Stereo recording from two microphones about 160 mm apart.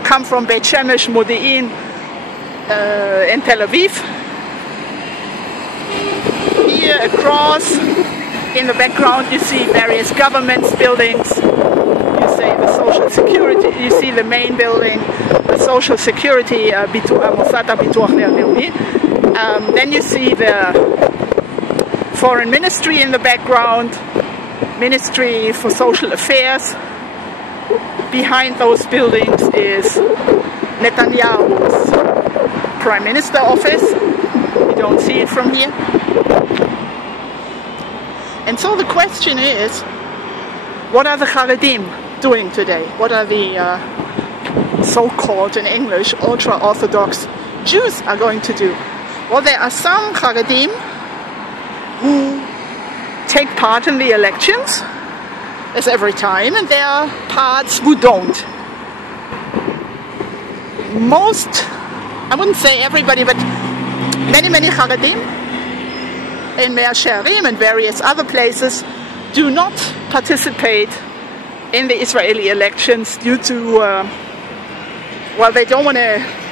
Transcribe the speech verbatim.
come from Beit Shemesh, Modi'in, uh, and Tel Aviv. Here across, in the background, you see various governments buildings. You see the Social Security. You see the main building, the Social Security, uh, Mossad HaBituach Leumi. Um, then you see the Foreign Ministry in the background, Ministry for Social Affairs. Behind those buildings is Netanyahu's Prime Minister office. You don't see it from here. And so the question is, what are the Haredim doing today? What are the uh, so-called in English ultra-Orthodox Jews are going to do? Well, there are some Haredim who take part in the elections, as every time, and there are parts who don't. Most, I wouldn't say everybody, but many, many Haredim in Mea Shearim and various other places do not participate in the Israeli elections due to, uh, well, they don't want to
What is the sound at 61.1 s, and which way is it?
Speech, 25° right (ahead or behind).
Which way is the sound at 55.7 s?
30° right (ahead or behind).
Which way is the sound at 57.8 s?
10° right (ahead or behind).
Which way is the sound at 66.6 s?
25° right (ahead or behind).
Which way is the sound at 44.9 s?
20° right (ahead or behind).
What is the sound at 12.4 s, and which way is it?
Speech, 10° right (ahead or behind).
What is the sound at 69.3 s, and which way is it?
Speech, 30° right (ahead or behind).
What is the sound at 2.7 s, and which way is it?
Speech, 15° right (ahead or behind).